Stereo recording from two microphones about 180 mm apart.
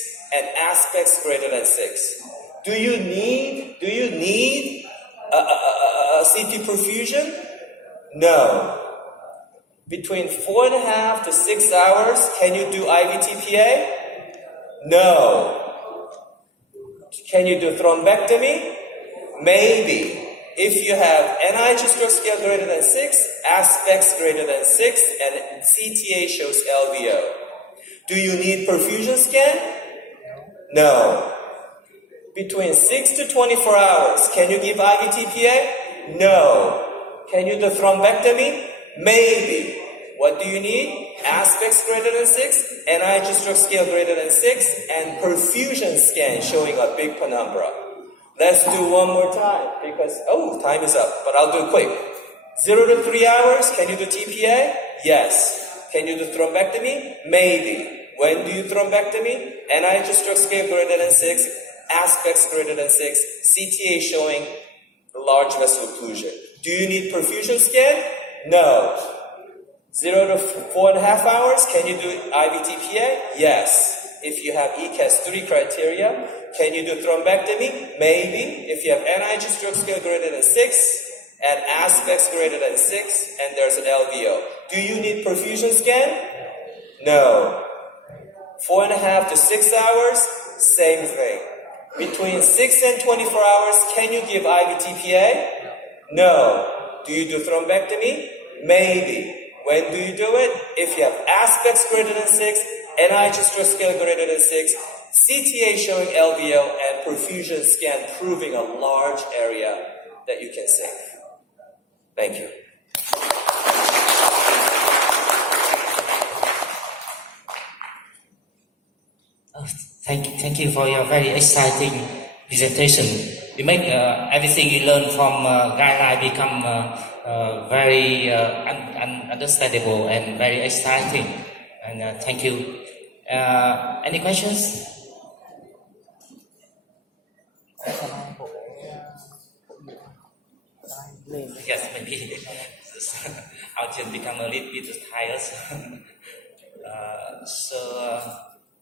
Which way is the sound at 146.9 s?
40° left (ahead or behind).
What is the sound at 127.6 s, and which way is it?
Mantra, 40° left (ahead or behind).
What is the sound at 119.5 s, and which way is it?
A man's voice, 40° left (ahead or behind).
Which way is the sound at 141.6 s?
40° left (ahead or behind).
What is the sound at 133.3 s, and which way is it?
Mantra, 35° left (ahead or behind).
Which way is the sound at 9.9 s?
40° left (ahead or behind).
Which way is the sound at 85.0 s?
40° left (ahead or behind).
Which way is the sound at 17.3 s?
40° left (ahead or behind).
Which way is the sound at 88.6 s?
40° left (ahead or behind).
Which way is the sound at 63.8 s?
40° left (ahead or behind).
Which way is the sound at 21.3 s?
40° left (ahead or behind).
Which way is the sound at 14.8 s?
40° left (ahead or behind).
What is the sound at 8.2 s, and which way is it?
Speech, 40° left (ahead or behind).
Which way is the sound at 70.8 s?
40° left (ahead or behind).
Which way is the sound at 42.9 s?
40° left (ahead or behind).